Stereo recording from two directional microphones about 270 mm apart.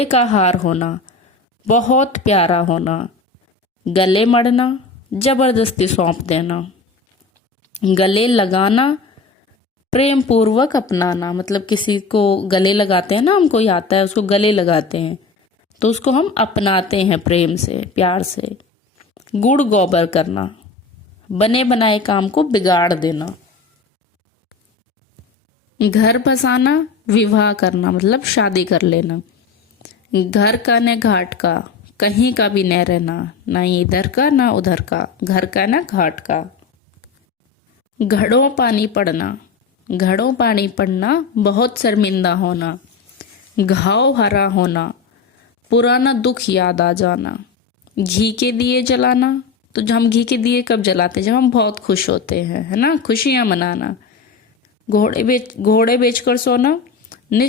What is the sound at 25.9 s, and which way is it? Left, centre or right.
A woman's voice, left.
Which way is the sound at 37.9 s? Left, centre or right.
Left.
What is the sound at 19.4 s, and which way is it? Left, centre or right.
A woman's voice, left.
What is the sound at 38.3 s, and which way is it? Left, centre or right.
A woman's voice, left.